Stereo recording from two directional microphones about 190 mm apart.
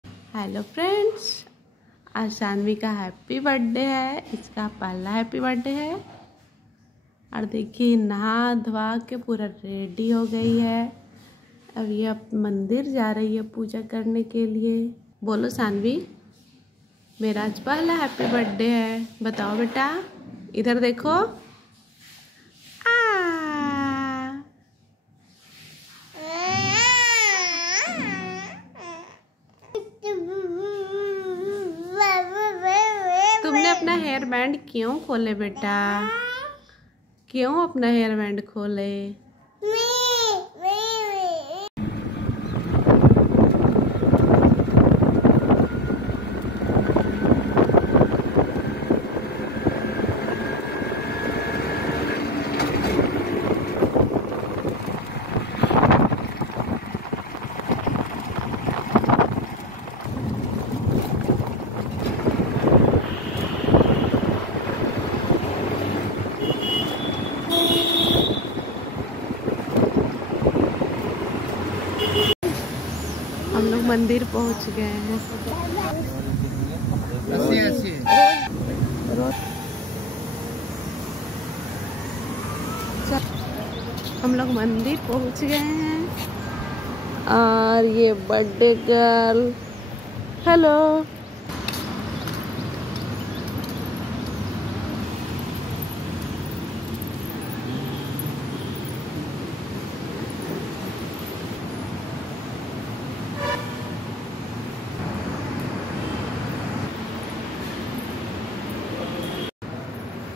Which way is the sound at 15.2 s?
Centre (ahead or behind).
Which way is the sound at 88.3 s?
20° right (ahead or behind).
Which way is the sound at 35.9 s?
20° right (ahead or behind).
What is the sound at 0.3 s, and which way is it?
A woman's voice, 15° left (ahead or behind).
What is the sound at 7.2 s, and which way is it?
A woman's voice, 10° left (ahead or behind).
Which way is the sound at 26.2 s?
30° right (ahead or behind).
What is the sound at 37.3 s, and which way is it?
Speech, centre (ahead or behind).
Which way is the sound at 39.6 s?
30° right (ahead or behind).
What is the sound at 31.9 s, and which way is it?
Babbling, 25° right (ahead or behind).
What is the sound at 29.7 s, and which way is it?
Baby cry, 25° right (ahead or behind).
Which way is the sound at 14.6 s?
15° right (ahead or behind).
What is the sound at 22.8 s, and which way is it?
Cat, 5° left (ahead or behind).